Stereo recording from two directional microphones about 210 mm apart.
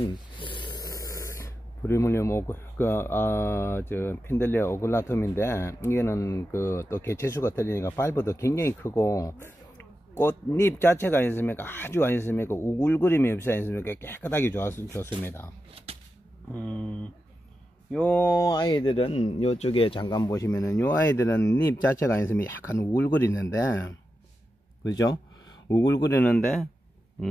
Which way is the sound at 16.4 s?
5° left (ahead or behind).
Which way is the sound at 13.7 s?
10° left (ahead or behind).